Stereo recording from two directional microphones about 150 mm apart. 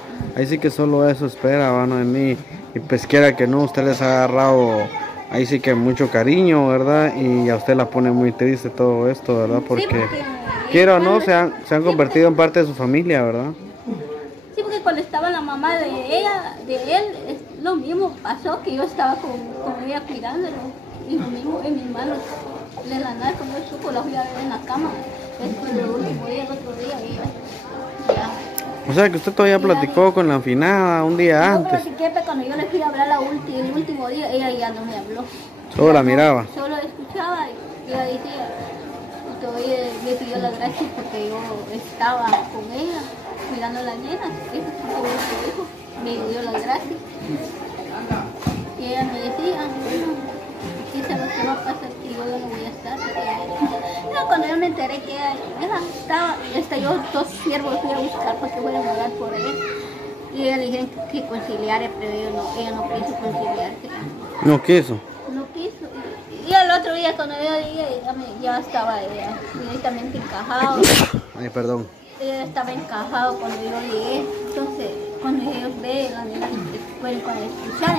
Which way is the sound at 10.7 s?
5° left (ahead or behind).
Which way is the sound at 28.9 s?
Centre (ahead or behind).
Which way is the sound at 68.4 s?
Centre (ahead or behind).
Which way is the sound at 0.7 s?
35° left (ahead or behind).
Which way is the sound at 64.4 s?
Centre (ahead or behind).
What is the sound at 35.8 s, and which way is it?
Speech, 5° right (ahead or behind).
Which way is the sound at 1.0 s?
15° left (ahead or behind).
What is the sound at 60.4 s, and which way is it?
A woman's voice, 5° right (ahead or behind).